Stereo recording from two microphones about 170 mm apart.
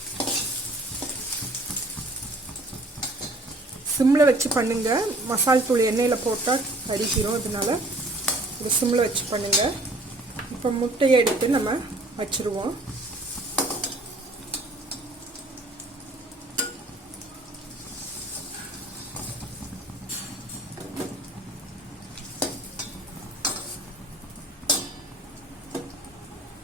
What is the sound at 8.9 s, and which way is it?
Speech, 30° right (ahead or behind).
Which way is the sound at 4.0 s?
20° right (ahead or behind).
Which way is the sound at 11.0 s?
25° right (ahead or behind).